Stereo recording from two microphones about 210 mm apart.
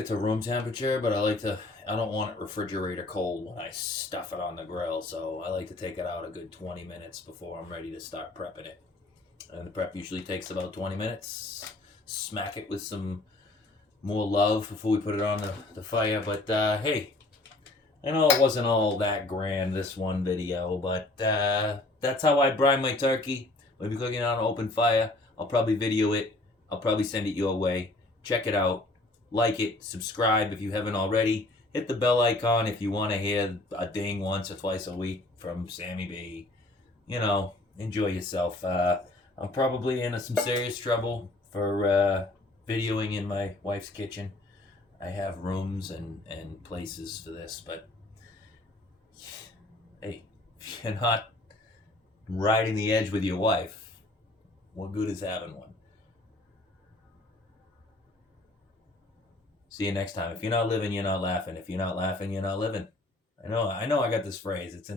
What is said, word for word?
to room temperature, but I like to, I don't want it refrigerator cold when I stuff it on the grill, so I like to take it out a good twenty minutes before I'm ready to start prepping it. And the prep usually takes about twenty minutes. Smack it with some more love before we put it on the, the fire. But uh, hey, I know it wasn't all that grand, this one video, but uh, that's how I brine my turkey. We'll be cooking it on an open fire. I'll probably video it. I'll probably send it your way. Check it out. Like it. Subscribe if you haven't already. Hit the bell icon if you want to hear a ding once or twice a week from Sammy B. You know, enjoy yourself. Uh, I'm probably in some serious trouble for uh, videoing in my wife's kitchen. I have rooms and, and places for this, but hey, if you're not riding the edge with your wife, what good is having one? See you next time. If you're not living, you're not laughing. If you're not laughing, you're not living. I know, I know I got this phrase. It's in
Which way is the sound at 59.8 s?
15° left (ahead or behind).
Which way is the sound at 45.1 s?
20° left (ahead or behind).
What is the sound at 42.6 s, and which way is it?
Speech, 20° left (ahead or behind).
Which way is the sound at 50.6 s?
20° left (ahead or behind).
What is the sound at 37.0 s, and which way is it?
Speech, 20° left (ahead or behind).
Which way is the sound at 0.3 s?
20° left (ahead or behind).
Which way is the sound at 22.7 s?
20° left (ahead or behind).